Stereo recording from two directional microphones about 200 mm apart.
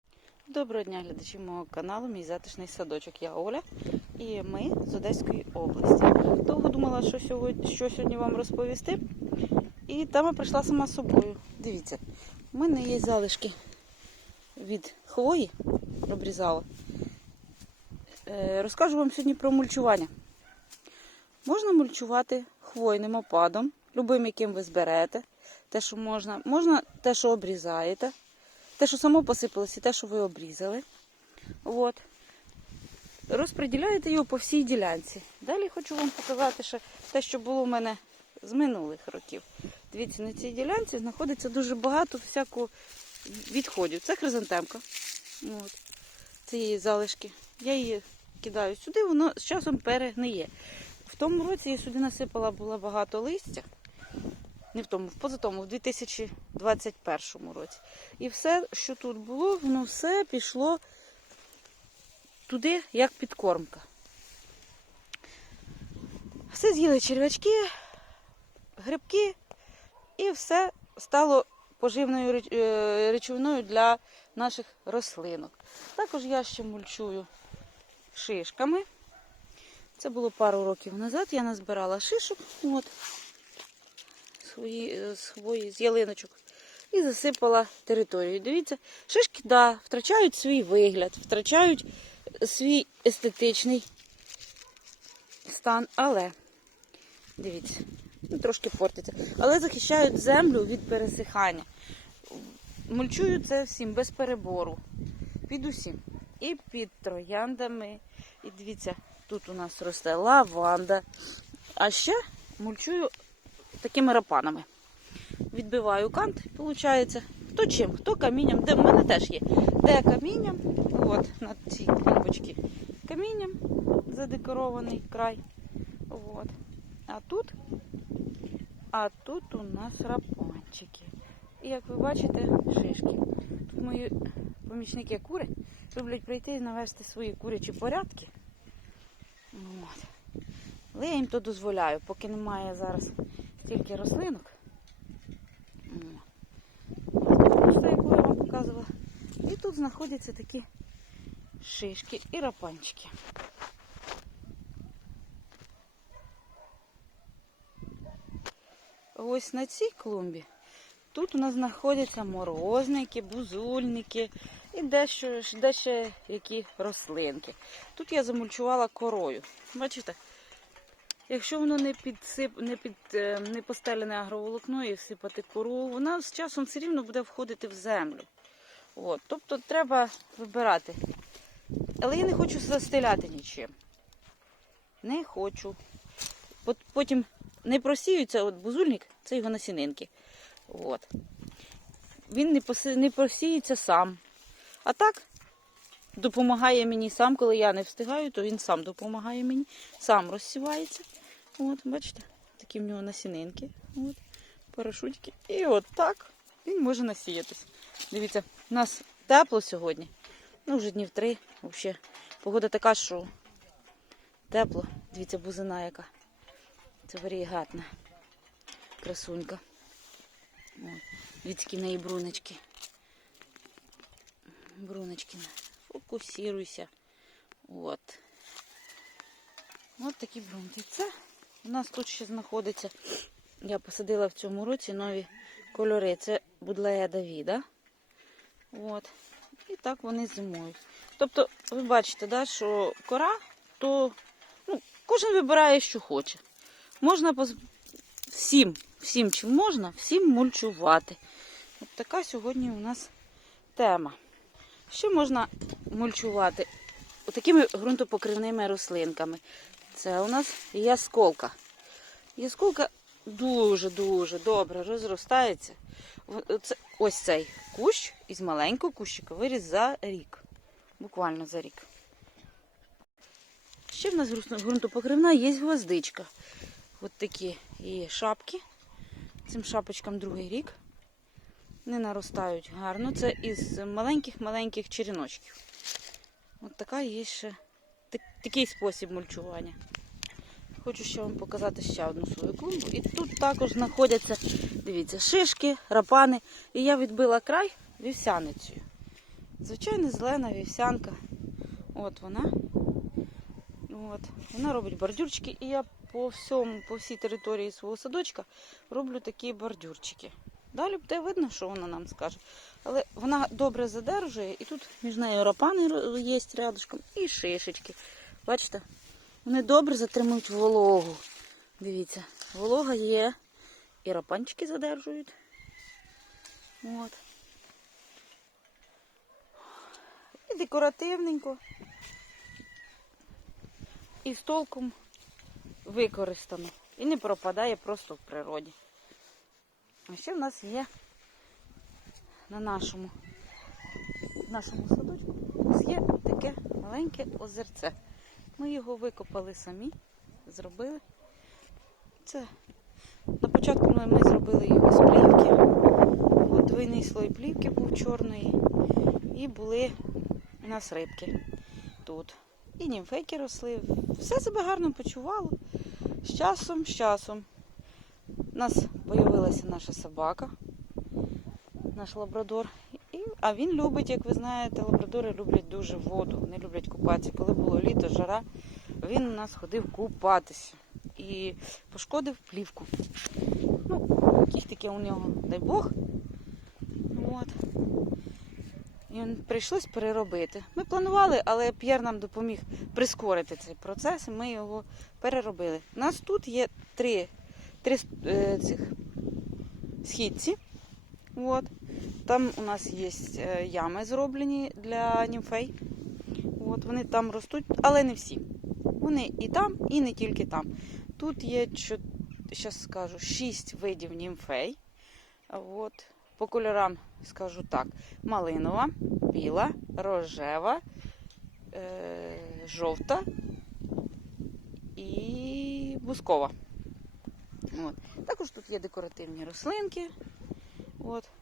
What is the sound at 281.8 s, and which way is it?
Speech, centre (ahead or behind).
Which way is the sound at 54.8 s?
5° right (ahead or behind).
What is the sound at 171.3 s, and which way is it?
Speech, 5° left (ahead or behind).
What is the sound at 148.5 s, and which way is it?
Speech, 10° left (ahead or behind).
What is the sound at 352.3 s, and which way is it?
Speech, centre (ahead or behind).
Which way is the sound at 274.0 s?
5° right (ahead or behind).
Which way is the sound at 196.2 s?
10° right (ahead or behind).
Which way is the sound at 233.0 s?
10° right (ahead or behind).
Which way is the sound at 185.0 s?
5° left (ahead or behind).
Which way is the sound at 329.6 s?
5° left (ahead or behind).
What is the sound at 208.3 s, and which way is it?
Speech, centre (ahead or behind).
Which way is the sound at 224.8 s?
Centre (ahead or behind).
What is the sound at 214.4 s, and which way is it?
Speech, centre (ahead or behind).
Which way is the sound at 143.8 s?
10° left (ahead or behind).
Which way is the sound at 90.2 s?
25° right (ahead or behind).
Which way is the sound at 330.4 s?
10° left (ahead or behind).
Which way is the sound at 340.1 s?
10° left (ahead or behind).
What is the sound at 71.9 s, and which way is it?
Speech, 5° left (ahead or behind).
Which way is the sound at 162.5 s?
5° left (ahead or behind).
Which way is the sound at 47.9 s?
Centre (ahead or behind).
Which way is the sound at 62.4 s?
10° right (ahead or behind).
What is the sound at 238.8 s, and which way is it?
Speech, centre (ahead or behind).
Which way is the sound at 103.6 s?
10° left (ahead or behind).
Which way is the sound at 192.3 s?
5° right (ahead or behind).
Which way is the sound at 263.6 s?
5° right (ahead or behind).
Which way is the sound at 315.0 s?
15° right (ahead or behind).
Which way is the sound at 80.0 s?
5° right (ahead or behind).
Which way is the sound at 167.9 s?
Centre (ahead or behind).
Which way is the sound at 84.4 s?
Centre (ahead or behind).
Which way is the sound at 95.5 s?
10° right (ahead or behind).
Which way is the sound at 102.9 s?
Centre (ahead or behind).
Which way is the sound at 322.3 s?
20° right (ahead or behind).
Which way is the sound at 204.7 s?
5° right (ahead or behind).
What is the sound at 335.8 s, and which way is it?
Speech, 5° left (ahead or behind).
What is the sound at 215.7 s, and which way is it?
Speech, centre (ahead or behind).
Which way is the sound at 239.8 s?
Centre (ahead or behind).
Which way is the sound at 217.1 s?
Centre (ahead or behind).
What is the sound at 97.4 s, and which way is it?
Speech, 10° right (ahead or behind).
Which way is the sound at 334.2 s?
10° left (ahead or behind).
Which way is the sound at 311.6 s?
Centre (ahead or behind).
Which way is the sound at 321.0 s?
10° right (ahead or behind).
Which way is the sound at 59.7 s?
10° right (ahead or behind).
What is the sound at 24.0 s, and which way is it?
Speech, 15° right (ahead or behind).